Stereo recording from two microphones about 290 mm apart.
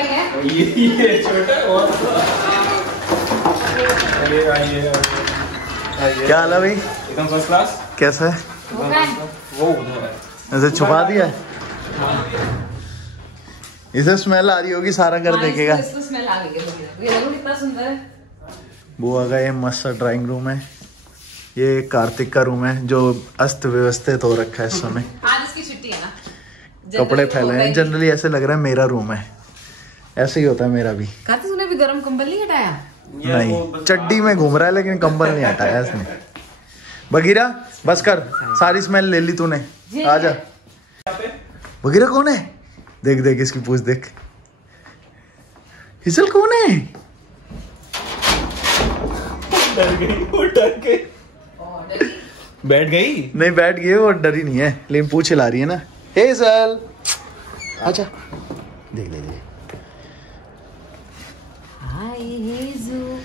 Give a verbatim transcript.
ये ये छोटा और अरे आइए क्या हाल है भाई? एकदम फर्स्ट क्लास। कैसा है? वो उधर है। ऐसे छुपा दिया है? इसे स्मेल आ रही होगी, सारा कर देखेगा। इसको स्मेल आ गई है। ये देखो कितना सुंदर है। बुआ का ये मस्त ड्राइंग रूम है। ये कार्तिक का रूम है जो अस्त व्यवस्थित हो रखा है इस समय। आज इसकी छुट्टी है ना, कपड़े फैले हैं। जनरली ऐसे लग रहा है मेरा रूम है, ऐसे ही होता है मेरा भी। कार्तिक तूने भी गरम कंबल नहीं हटाया? नहीं, चड्डी में घूम रहा है लेकिन कंबल नहीं हटाया इसने। बगीरा बस कर, सारी स्मेल ले ली तूने, आजा। बगीरा कौन है? देख देख इसकी पूछ देख। हिसल कौन है? डर गई वो, डर गई। बैठ गई? नहीं बैठ गई वो, डरी नहीं है लेकिन पूछ हिला रही है ना। हिसल आजा, देख ले देख। हाय हेजू।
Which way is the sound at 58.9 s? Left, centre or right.
Centre.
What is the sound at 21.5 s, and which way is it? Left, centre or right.
Speech, centre.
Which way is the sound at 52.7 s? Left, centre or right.
Left.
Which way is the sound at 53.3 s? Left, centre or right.
Centre.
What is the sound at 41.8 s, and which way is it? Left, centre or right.
Speech, centre.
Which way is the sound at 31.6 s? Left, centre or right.
Right.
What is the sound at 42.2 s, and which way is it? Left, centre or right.
A man's voice, centre.